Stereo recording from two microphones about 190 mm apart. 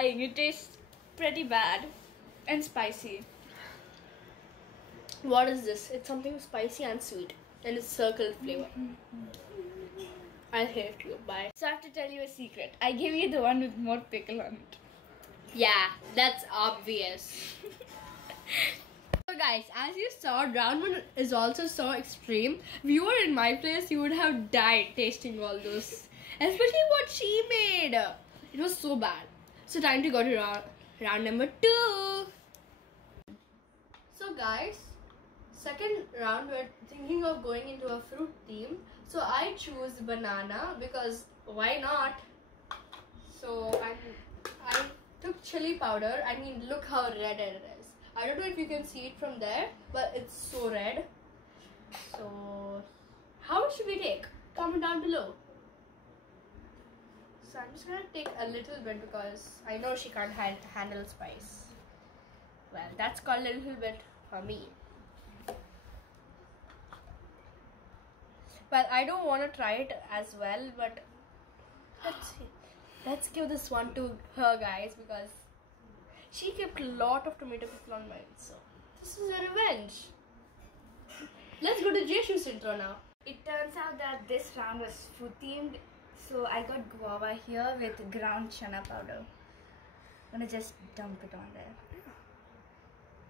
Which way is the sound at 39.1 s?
20° right (ahead or behind).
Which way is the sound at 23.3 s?
10° right (ahead or behind).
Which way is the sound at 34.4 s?
20° right (ahead or behind).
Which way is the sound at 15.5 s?
5° right (ahead or behind).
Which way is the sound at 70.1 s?
50° right (ahead or behind).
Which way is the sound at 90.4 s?
60° right (ahead or behind).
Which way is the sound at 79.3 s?
45° right (ahead or behind).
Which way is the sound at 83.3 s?
15° right (ahead or behind).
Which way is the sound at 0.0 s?
5° right (ahead or behind).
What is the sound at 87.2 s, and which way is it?
Speech, 60° right (ahead or behind).